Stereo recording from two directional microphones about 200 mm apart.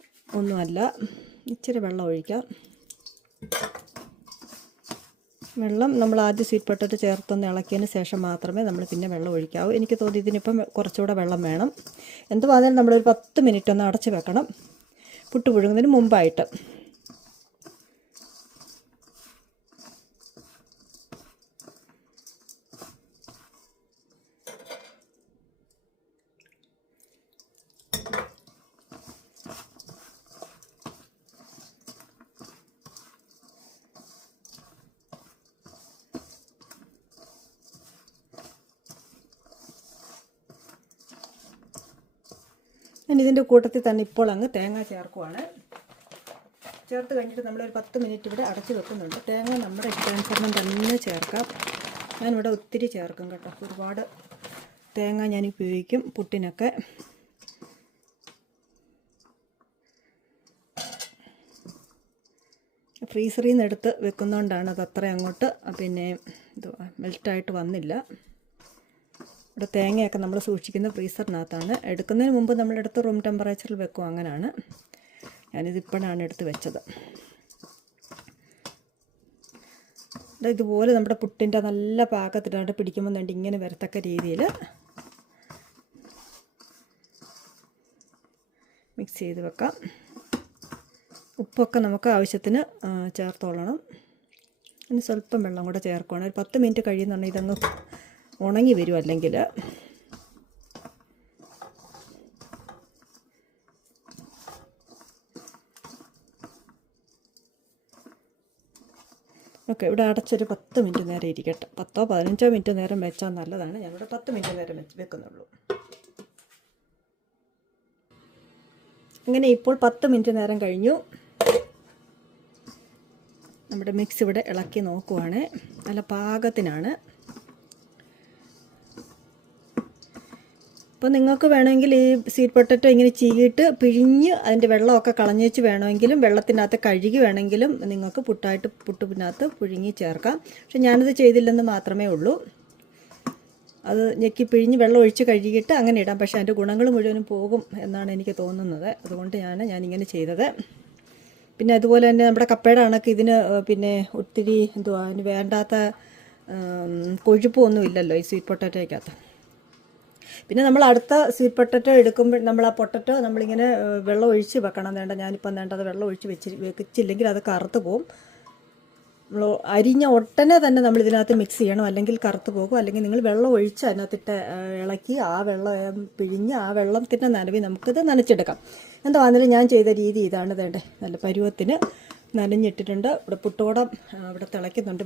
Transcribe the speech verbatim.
ഒന്നുമല്ല. ഇച്ചിരി വെള്ളം ഒഴിക്കാം. വെള്ളം നമ്മൾ ആദ്യം സ്വീറ്റ് പൊട്ടറ്റോ ചേർത്തൊന്ന് ഇളക്കിയതിന് ശേഷം മാത്രമേ നമ്മൾ പിന്നെ വെള്ളം ഒഴിക്കാവൂ. എനിക്ക് തോന്നി ഇതിനിപ്പം കുറച്ചുകൂടെ വെള്ളം വേണം. എന്തും അതിന് നമ്മളൊരു പത്ത് മിനിറ്റ് ഒന്ന് അടച്ച് വെക്കണം, പുട്ട് പുഴുങ്ങുന്നതിന് മുമ്പായിട്ട്. ഞാൻ ഇതിൻ്റെ കൂട്ടത്തിൽ തന്നെ ഇപ്പോൾ അങ്ങ് തേങ്ങ ചേർക്കുവാണ്. ചേർത്ത് കഴിഞ്ഞിട്ട് നമ്മളൊരു പത്ത് മിനിറ്റ് ഇവിടെ അടച്ച് വെക്കുന്നുണ്ട്. തേങ്ങ നമ്മുടെ ഇഷ്ടാനുസരണം തന്നെ ചേർക്കാം. ഞാനിവിടെ ഒത്തിരി ചേർക്കും കേട്ടോ, ഒരുപാട് തേങ്ങ ഞാൻ ഉപയോഗിക്കും പുട്ടിനൊക്കെ. ഫ്രീസറിൽ നിന്ന് എടുത്ത് വെക്കുന്നതുകൊണ്ടാണ് അത് അത്ര അങ്ങോട്ട് പിന്നെ ഇത് മെൽറ്റായിട്ട് വന്നില്ല. ഇവിടെ തേങ്ങയൊക്കെ നമ്മൾ സൂക്ഷിക്കുന്ന ഫ്രീസറിനകത്താണ്. എടുക്കുന്നതിന് മുമ്പ് നമ്മളെടുത്ത് റൂം ടെമ്പറേച്ചറിൽ വെക്കും, അങ്ങനെയാണ്. ഞാനിതിപ്പോഴാണ് എടുത്ത് വെച്ചത്. ഇതുപോലെ നമ്മുടെ പുട്ടിൻ്റെ നല്ല പാകത്തിലാണ്ട് പിടിക്കുമ്പോൾ വേണ്ടി ഇങ്ങനെ വരത്തക്ക രീതിയിൽ മിക്സ് ചെയ്ത് വെക്കാം. ഉപ്പൊക്കെ നമുക്ക് ആവശ്യത്തിന് ചേർത്തോളണം. ഇനി സ്വല്പം വെള്ളം കൂടെ ചേർക്കണം. ഒരു പത്ത് മിനിറ്റ് കഴിയുന്നുണ്ടെങ്കിൽ ഇതങ്ങ് ഉണങ്ങി വരും. അല്ലെങ്കിൽ ഓക്കെ, ഇവിടെ അടച്ചൊരു പത്ത് മിനിറ്റ് നേരം ഇരിക്കട്ടെ. പത്തോ പതിനഞ്ചോ മിനിറ്റ് നേരം വെച്ചാൽ നല്ലതാണ്. ഞാനിവിടെ പത്ത് മിനിറ്റ് നേരം വെച്ച് വെക്കുന്നുള്ളൂ. അങ്ങനെ ഇപ്പോൾ പത്ത് മിനിറ്റ് നേരം കഴിഞ്ഞു. നമ്മുടെ മിക്സ് ഇവിടെ ഇളക്കി നോക്കുവാണ്. നല്ല പാകത്തിനാണ്. അപ്പോൾ നിങ്ങൾക്ക് വേണമെങ്കിൽ ഈ സ്വീറ്റ് പൊട്ടറ്റോ ഇങ്ങനെ ചീകിയിട്ട് പിഴിഞ്ഞ് അതിൻ്റെ വെള്ളമൊക്കെ കളഞ്ഞ് വെച്ച് വേണമെങ്കിലും വെള്ളത്തിനകത്ത് കഴുകി വേണമെങ്കിലും നിങ്ങൾക്ക് പുട്ടായിട്ട് പുട്ടിനകത്ത് പുഴുങ്ങി ചേർക്കാം. പക്ഷെ ഞാനത് ചെയ്തില്ലെന്ന് മാത്രമേ ഉള്ളൂ. അത് ഞെക്കി പിഴിഞ്ഞ് വെള്ളം ഒഴിച്ച് കഴുകിയിട്ട് അങ്ങനെ ഇടാം. പക്ഷേ അതിൻ്റെ ഗുണങ്ങൾ മുഴുവനും പോകും എന്നാണ് എനിക്ക് തോന്നുന്നത്. അതുകൊണ്ട് ഞാൻ ഞാനിങ്ങനെ ചെയ്തത്. പിന്നെ അതുപോലെ തന്നെ നമ്മുടെ കപ്പയുടെ കണക്ക് ഇതിന് പിന്നെ ഒത്തിരി എന്തുവാ അതിന് വേണ്ടാത്ത കൊഴുപ്പൊന്നും ഇല്ലല്ലോ ഈ സ്വീറ്റ് പൊട്ടറ്റോയ്ക്കകത്ത്. പിന്നെ നമ്മൾ അടുത്ത സ്വീറ്റ് പൊട്ടറ്റോ എടുക്കുമ്പോൾ നമ്മൾ ആ പൊട്ടറ്റോ നമ്മളിങ്ങനെ വെള്ളം ഒഴിച്ച് വെക്കണം. വേണ്ട ഞാനിപ്പം വേണ്ടത് വെള്ളം ഒഴിച്ച് വെച്ച് വെച്ചില്ലെങ്കിൽ അത് കറുത്ത് പോകും. നമ്മൾ അരിഞ്ഞ ഒട്ടനെ തന്നെ നമ്മൾ ഇതിനകത്ത് മിക്സ് ചെയ്യണം, അല്ലെങ്കിൽ കറുത്ത് പോകും. അല്ലെങ്കിൽ നിങ്ങൾ വെള്ളം ഒഴിച്ച് അതിനകത്തിട്ട് ഇളക്കി ആ വെള്ളം പിഴിഞ്ഞ് ആ വെള്ളത്തിൻ്റെ നനവി നമുക്കിത് നനച്ചെടുക്കാം. എന്താ വന്നാലും ഞാൻ ചെയ്ത രീതി ഇതാണ്. വേണ്ടേ നല്ല പരുവത്തിന് നനഞ്ഞിട്ടിട്ടുണ്ട്. ഇവിടെ പുട്ടോടം ഇവിടെ തിളയ്ക്കുന്നുണ്ട്.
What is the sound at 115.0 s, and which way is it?
Speech, 60° right (ahead or behind).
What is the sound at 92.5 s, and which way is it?
Speech, 40° right (ahead or behind).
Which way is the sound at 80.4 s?
45° right (ahead or behind).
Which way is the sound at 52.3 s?
55° right (ahead or behind).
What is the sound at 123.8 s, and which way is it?
A woman's voice, 45° right (ahead or behind).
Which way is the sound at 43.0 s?
20° right (ahead or behind).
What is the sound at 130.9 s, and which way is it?
A woman's voice, 45° right (ahead or behind).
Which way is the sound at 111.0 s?
30° right (ahead or behind).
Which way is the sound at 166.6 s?
35° left (ahead or behind).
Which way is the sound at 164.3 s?
15° left (ahead or behind).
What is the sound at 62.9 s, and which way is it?
Speech, 30° right (ahead or behind).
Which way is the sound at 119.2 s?
35° right (ahead or behind).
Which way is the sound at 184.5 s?
45° right (ahead or behind).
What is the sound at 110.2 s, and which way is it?
Speech, 20° right (ahead or behind).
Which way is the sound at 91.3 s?
50° right (ahead or behind).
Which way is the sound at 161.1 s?
15° right (ahead or behind).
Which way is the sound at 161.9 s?
50° left (ahead or behind).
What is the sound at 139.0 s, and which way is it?
Speech, 45° right (ahead or behind).